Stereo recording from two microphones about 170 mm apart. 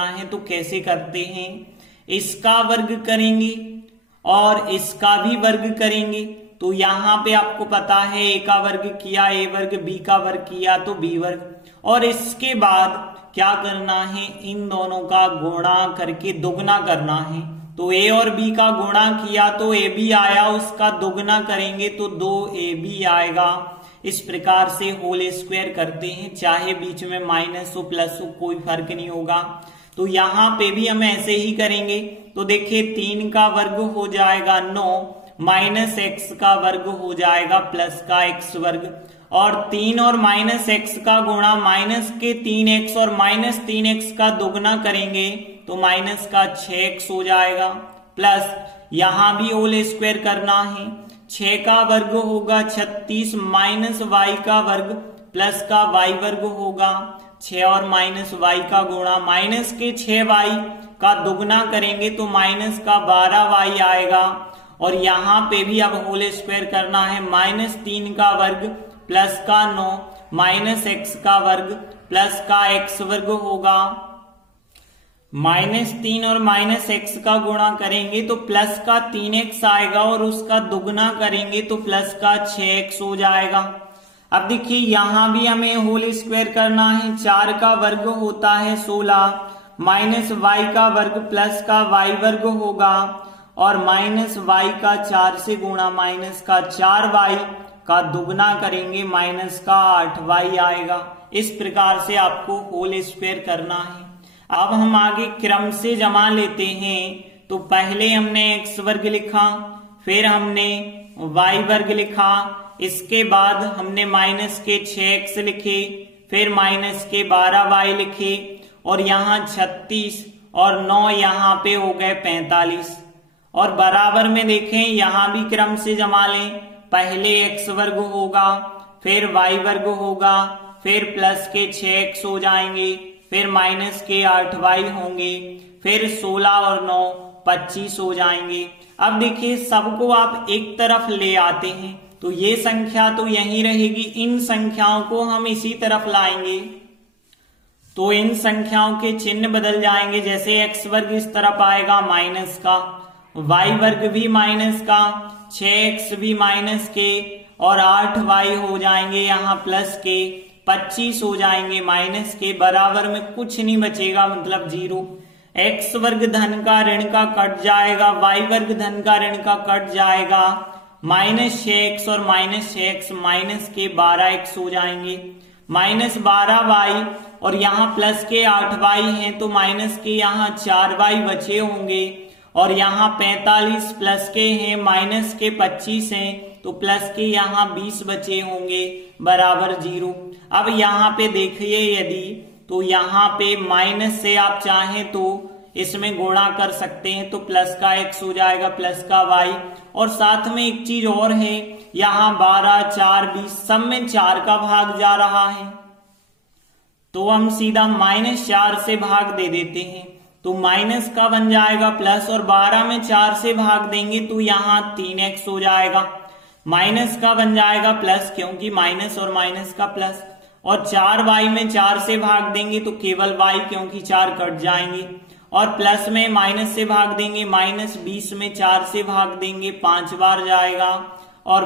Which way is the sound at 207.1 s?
35° right (ahead or behind).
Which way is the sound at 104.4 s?
35° right (ahead or behind).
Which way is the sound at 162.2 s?
30° right (ahead or behind).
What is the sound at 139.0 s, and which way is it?
Speech, 30° right (ahead or behind).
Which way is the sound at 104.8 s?
35° right (ahead or behind).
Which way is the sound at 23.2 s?
35° right (ahead or behind).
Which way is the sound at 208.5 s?
35° right (ahead or behind).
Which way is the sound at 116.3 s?
35° right (ahead or behind).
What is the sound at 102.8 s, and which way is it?
Music, 30° right (ahead or behind).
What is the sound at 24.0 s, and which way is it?
Speech, 35° right (ahead or behind).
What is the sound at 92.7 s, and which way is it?
Speech, 25° right (ahead or behind).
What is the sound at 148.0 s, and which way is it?
Speech, 35° right (ahead or behind).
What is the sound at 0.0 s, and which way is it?
Mantra, 35° right (ahead or behind).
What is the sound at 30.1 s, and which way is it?
Speech, 40° right (ahead or behind).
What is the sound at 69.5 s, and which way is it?
A man's voice, 30° right (ahead or behind).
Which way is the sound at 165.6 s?
35° right (ahead or behind).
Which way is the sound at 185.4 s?
35° right (ahead or behind).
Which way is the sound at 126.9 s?
30° right (ahead or behind).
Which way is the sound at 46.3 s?
35° right (ahead or behind).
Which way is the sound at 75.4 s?
35° right (ahead or behind).